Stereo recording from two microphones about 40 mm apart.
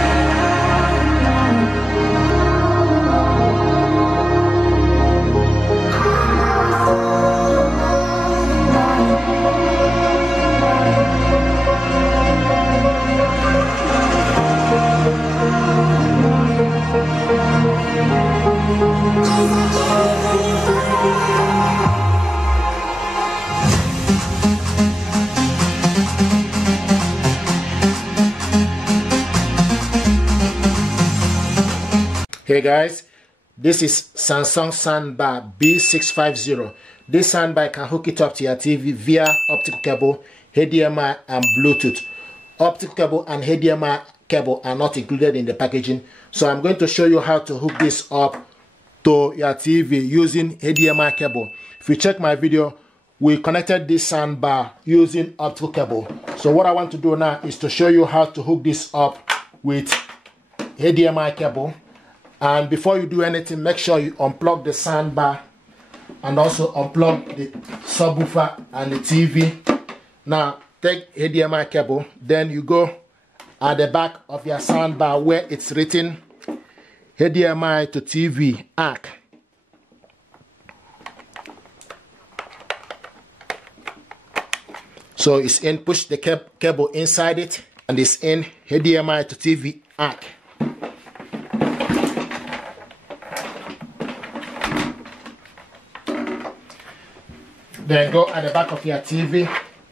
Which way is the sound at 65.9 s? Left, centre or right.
Centre.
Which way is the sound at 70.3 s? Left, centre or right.
Right.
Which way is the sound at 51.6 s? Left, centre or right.
Left.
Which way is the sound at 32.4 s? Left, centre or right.
Left.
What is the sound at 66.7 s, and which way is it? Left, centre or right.
Speech, centre.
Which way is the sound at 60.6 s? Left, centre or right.
Centre.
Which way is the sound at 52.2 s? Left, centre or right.
Left.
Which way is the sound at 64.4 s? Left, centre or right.
Centre.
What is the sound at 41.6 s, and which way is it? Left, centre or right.
Speech, centre.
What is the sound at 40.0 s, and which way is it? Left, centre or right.
Speech, centre.